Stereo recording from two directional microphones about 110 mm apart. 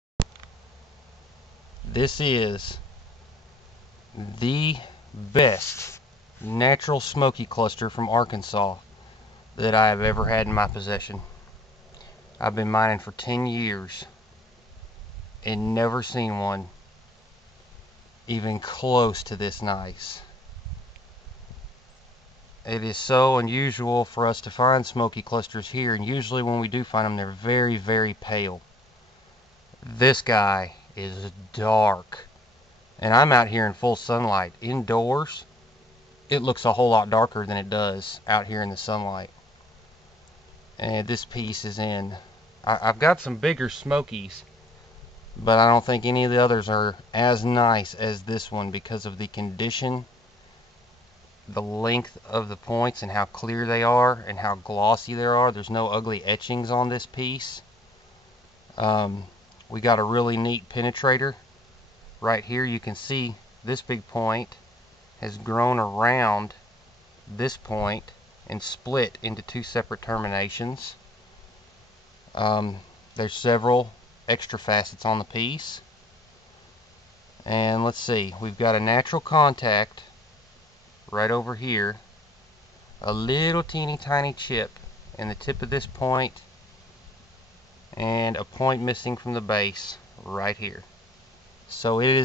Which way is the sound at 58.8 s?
45° left (ahead or behind).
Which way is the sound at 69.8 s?
30° left (ahead or behind).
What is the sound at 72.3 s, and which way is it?
Speech, 45° left (ahead or behind).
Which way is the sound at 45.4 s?
45° left (ahead or behind).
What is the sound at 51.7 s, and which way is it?
Speech, 35° left (ahead or behind).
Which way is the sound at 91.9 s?
45° left (ahead or behind).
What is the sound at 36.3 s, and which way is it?
Speech, 45° left (ahead or behind).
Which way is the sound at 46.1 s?
45° left (ahead or behind).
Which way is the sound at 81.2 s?
30° left (ahead or behind).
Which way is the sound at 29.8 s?
40° left (ahead or behind).